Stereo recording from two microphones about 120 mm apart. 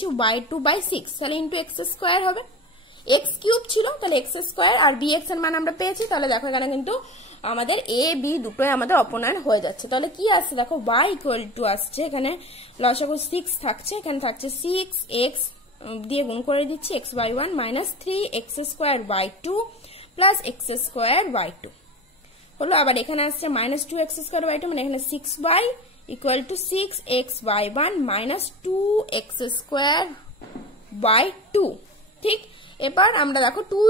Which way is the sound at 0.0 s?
45° left (ahead or behind).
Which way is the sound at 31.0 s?
50° left (ahead or behind).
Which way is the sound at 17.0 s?
55° left (ahead or behind).